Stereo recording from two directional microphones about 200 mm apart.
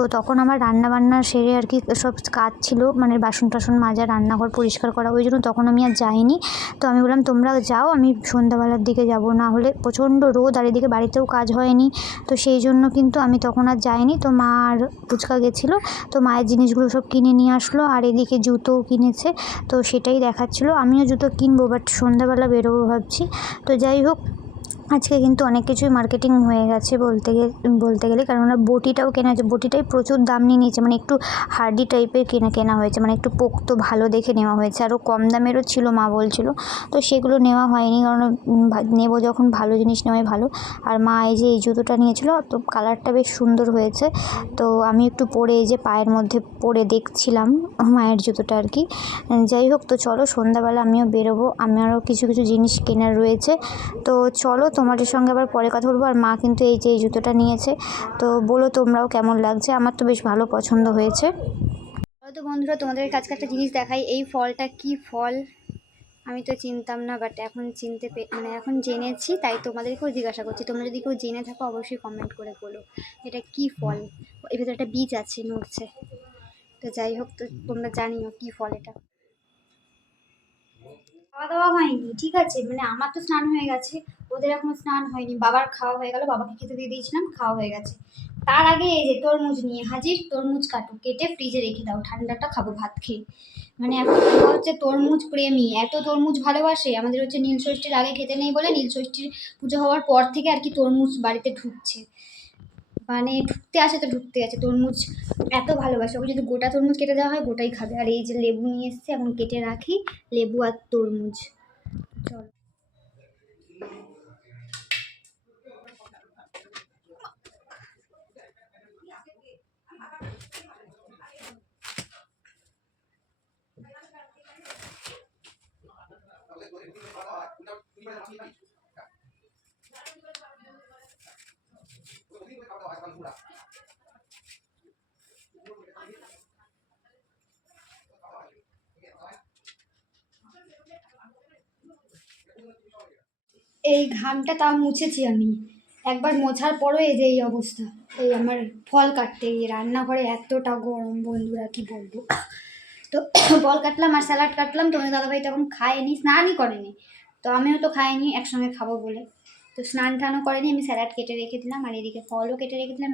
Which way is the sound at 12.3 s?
20° left (ahead or behind).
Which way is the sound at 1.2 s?
20° left (ahead or behind).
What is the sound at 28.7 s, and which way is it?
A woman's voice, 20° left (ahead or behind).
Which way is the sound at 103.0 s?
15° right (ahead or behind).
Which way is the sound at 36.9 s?
25° left (ahead or behind).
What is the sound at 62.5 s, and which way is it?
A woman's voice, 10° right (ahead or behind).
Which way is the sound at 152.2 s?
10° right (ahead or behind).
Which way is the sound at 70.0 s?
10° right (ahead or behind).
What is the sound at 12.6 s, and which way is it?
Speech, centre (ahead or behind).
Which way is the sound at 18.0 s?
25° left (ahead or behind).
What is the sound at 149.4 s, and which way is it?
Speech, 5° right (ahead or behind).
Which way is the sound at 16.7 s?
5° left (ahead or behind).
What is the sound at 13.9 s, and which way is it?
Speech, 25° left (ahead or behind).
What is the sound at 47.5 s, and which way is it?
A woman's voice, 10° left (ahead or behind).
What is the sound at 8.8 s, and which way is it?
Speech, 20° left (ahead or behind).